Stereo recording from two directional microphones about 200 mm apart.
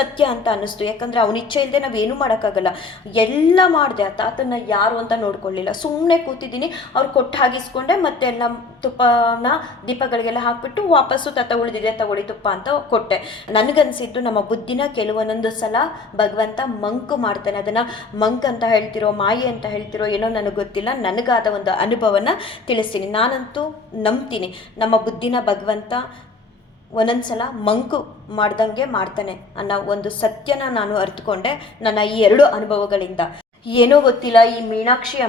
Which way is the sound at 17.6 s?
25° left (ahead or behind).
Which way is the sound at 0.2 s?
25° left (ahead or behind).